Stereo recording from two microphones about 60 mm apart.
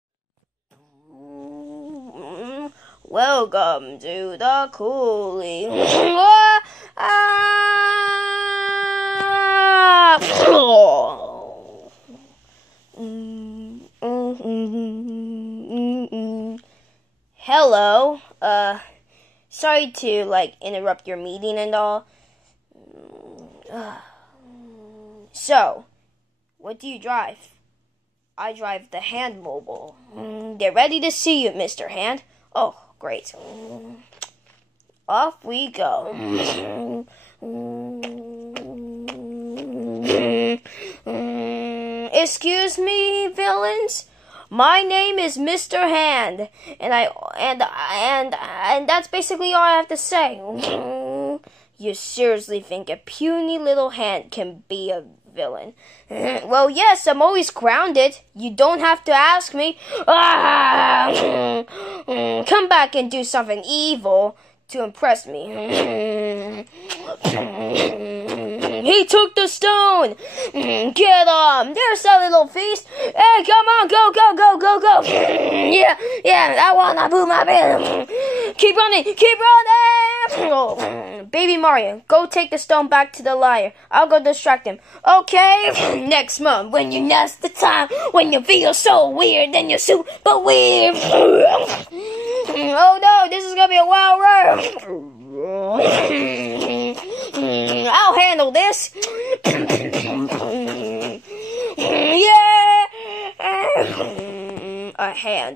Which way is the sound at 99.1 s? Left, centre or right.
Left.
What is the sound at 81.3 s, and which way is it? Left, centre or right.
A woman's voice, left.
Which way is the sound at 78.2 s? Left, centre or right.
Centre.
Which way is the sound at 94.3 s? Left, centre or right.
Left.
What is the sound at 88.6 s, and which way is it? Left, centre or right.
A woman's voice, left.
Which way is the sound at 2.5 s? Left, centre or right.
Centre.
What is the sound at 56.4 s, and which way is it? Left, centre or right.
A woman's voice, left.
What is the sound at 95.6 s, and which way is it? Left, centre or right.
Wail, right.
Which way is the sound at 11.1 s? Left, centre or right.
Left.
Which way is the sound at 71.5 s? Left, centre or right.
Left.